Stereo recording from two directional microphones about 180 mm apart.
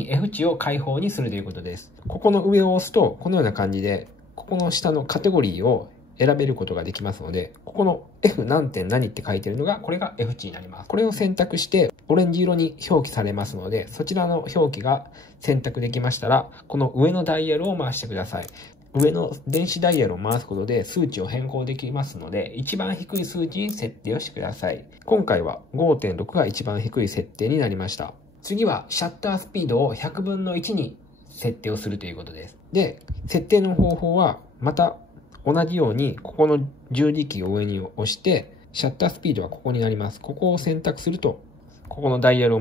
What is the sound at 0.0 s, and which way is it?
Speech, 10° left (ahead or behind).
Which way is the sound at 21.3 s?
25° left (ahead or behind).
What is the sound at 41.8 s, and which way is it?
Speech, 10° left (ahead or behind).